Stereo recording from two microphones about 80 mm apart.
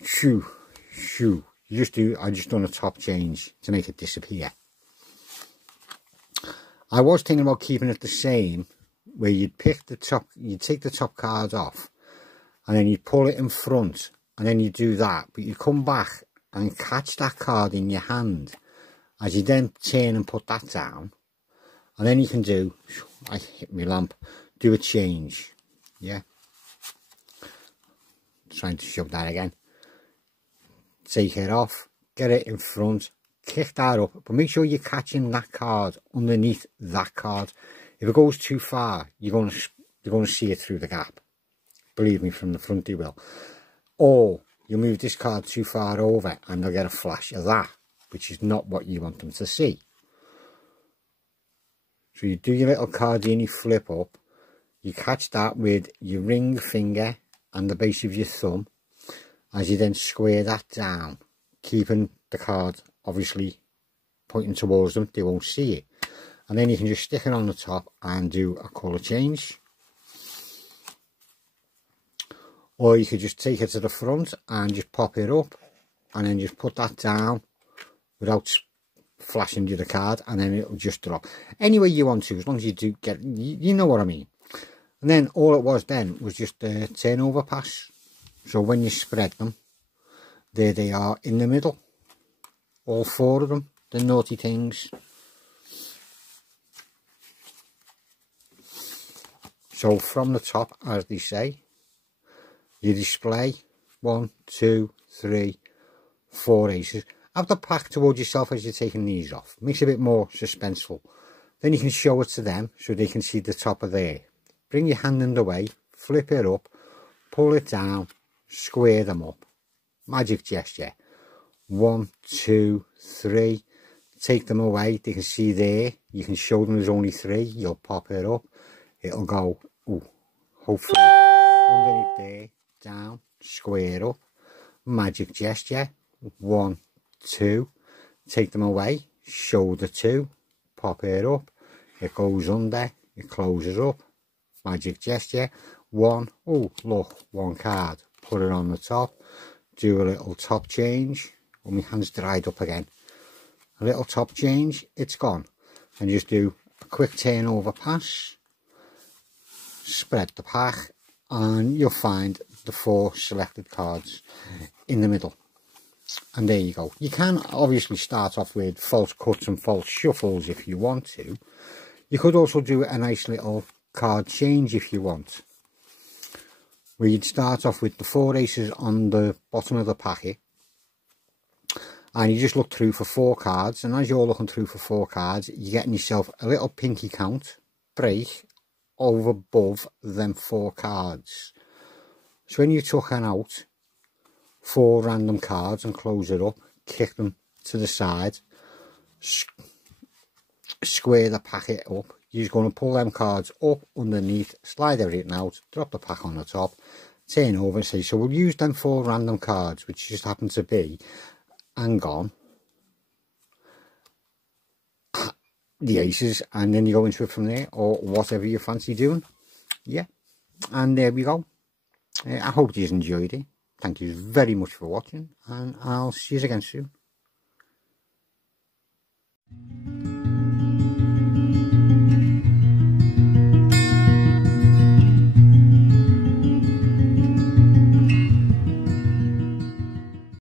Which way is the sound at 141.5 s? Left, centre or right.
Left.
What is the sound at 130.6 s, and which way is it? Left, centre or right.
Speech, left.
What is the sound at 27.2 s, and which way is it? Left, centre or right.
Dog, left.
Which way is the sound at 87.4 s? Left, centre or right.
Left.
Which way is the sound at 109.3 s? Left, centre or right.
Left.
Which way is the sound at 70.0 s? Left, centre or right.
Left.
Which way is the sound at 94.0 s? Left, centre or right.
Left.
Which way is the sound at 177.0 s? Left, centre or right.
Left.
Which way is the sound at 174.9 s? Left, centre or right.
Left.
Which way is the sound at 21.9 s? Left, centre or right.
Left.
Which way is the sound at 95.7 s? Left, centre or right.
Left.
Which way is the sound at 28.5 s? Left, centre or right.
Left.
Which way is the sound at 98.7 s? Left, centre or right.
Left.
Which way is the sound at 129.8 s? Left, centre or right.
Left.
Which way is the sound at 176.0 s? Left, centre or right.
Left.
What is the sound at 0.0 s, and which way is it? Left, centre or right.
Speech, left.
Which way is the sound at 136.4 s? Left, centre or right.
Left.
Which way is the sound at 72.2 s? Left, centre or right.
Left.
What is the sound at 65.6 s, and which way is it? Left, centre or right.
Speech, left.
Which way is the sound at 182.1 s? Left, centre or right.
Left.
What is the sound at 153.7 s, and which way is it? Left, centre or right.
Speech, left.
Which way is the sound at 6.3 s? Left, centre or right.
Left.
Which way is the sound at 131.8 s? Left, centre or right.
Left.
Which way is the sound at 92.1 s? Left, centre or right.
Left.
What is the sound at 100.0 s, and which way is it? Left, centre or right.
Speech, left.